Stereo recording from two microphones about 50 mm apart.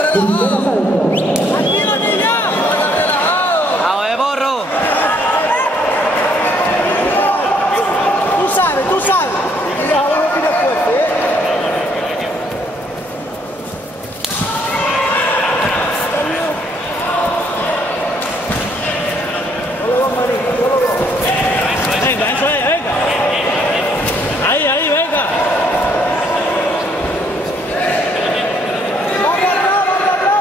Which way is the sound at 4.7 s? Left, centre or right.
Left.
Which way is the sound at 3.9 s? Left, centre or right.
Centre.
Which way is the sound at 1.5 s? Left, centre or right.
Left.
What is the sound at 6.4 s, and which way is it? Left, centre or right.
Basketball bounce, left.